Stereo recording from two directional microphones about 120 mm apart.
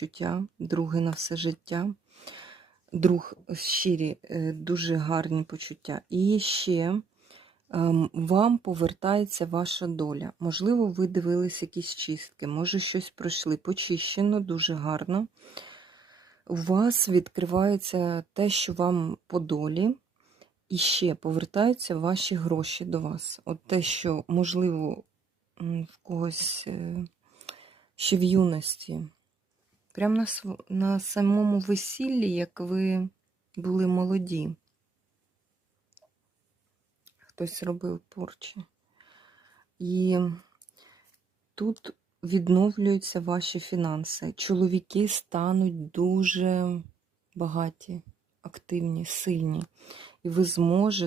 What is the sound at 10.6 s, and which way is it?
Speech, 50° right (ahead or behind).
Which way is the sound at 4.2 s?
35° right (ahead or behind).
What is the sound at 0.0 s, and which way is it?
Speech, 50° right (ahead or behind).